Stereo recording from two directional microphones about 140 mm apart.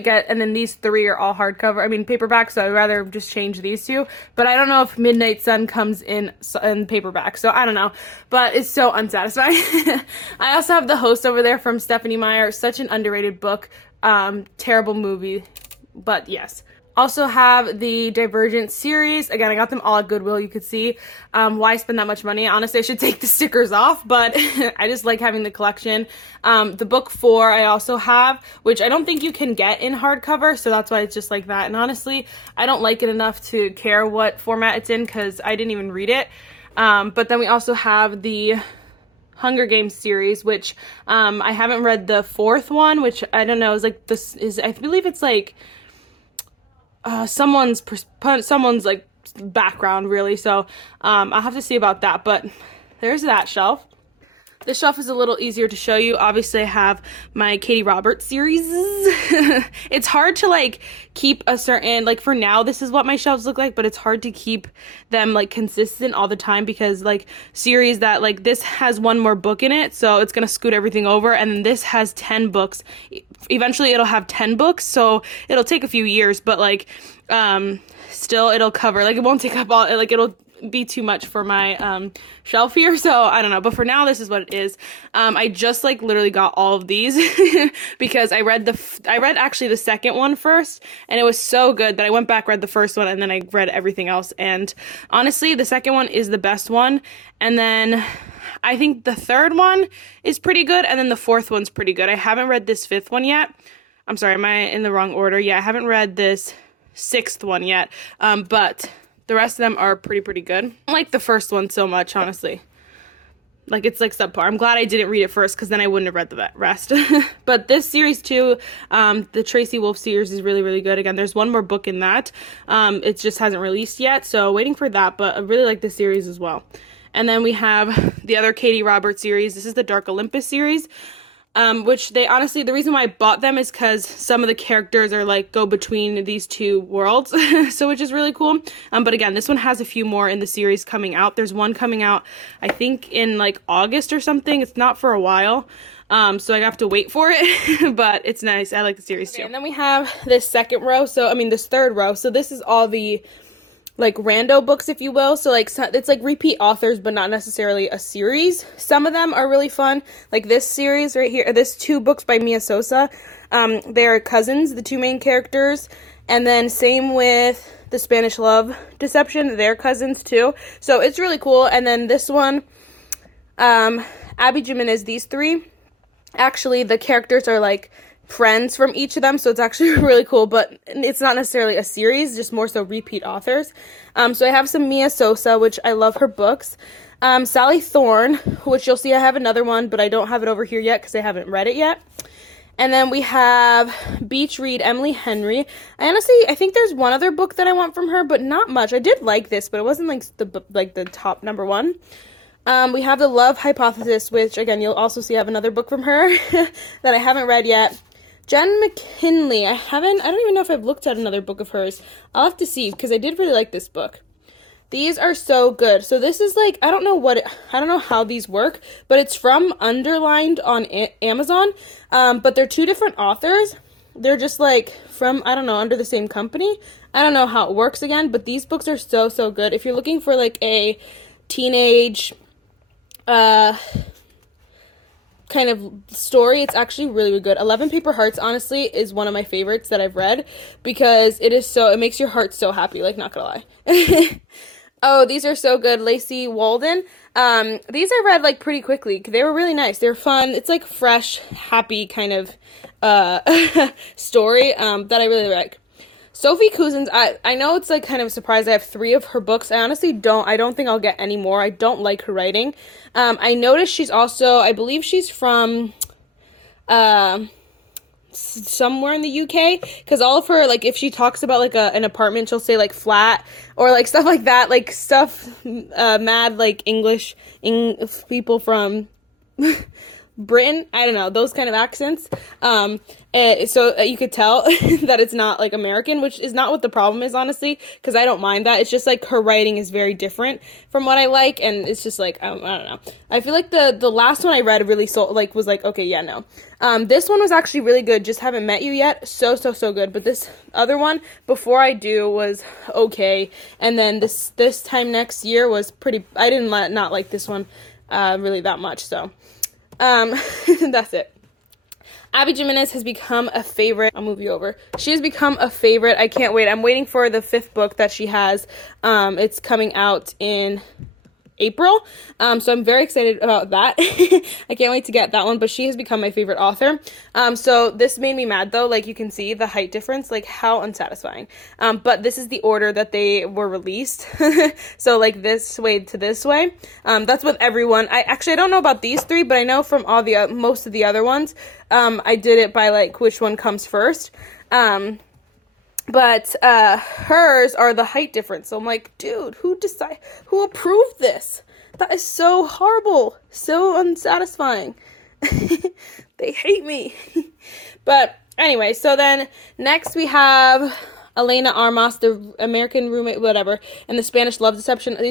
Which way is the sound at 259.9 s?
20° left (ahead or behind).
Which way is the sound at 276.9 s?
45° left (ahead or behind).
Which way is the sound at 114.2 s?
45° right (ahead or behind).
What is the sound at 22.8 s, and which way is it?
Speech, 25° left (ahead or behind).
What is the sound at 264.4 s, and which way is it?
Speech, 45° left (ahead or behind).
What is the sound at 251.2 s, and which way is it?
A woman's voice, 40° left (ahead or behind).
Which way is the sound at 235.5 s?
45° left (ahead or behind).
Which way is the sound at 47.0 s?
35° right (ahead or behind).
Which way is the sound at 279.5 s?
25° left (ahead or behind).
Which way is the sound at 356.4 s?
15° left (ahead or behind).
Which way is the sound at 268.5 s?
40° left (ahead or behind).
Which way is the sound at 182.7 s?
25° left (ahead or behind).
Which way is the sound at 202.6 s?
40° left (ahead or behind).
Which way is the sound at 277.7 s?
20° left (ahead or behind).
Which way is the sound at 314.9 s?
5° left (ahead or behind).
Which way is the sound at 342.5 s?
30° left (ahead or behind).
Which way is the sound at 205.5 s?
30° left (ahead or behind).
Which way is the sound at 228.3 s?
45° left (ahead or behind).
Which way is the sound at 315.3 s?
25° left (ahead or behind).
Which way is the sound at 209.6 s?
40° left (ahead or behind).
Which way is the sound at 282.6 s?
45° left (ahead or behind).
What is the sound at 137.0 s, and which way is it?
Speech, 50° right (ahead or behind).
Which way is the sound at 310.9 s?
40° left (ahead or behind).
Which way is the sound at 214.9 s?
40° left (ahead or behind).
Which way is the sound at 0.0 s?
20° left (ahead or behind).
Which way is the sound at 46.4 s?
35° right (ahead or behind).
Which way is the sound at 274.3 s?
25° left (ahead or behind).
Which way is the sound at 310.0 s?
30° left (ahead or behind).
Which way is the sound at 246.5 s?
20° left (ahead or behind).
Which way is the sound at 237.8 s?
30° left (ahead or behind).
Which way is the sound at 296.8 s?
35° left (ahead or behind).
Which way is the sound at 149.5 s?
25° left (ahead or behind).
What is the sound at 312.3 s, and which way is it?
A woman's voice, 40° left (ahead or behind).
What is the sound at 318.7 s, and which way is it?
A woman's voice, 35° left (ahead or behind).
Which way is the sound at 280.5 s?
25° left (ahead or behind).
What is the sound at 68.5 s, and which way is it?
Speech, 55° right (ahead or behind).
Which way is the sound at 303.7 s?
40° left (ahead or behind).